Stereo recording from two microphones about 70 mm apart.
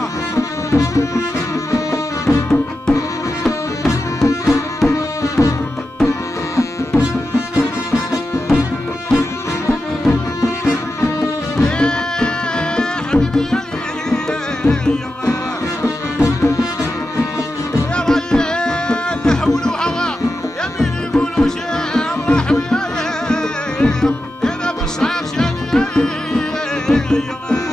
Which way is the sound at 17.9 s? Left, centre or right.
Centre.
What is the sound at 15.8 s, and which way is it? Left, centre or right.
Music, left.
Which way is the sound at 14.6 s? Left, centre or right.
Centre.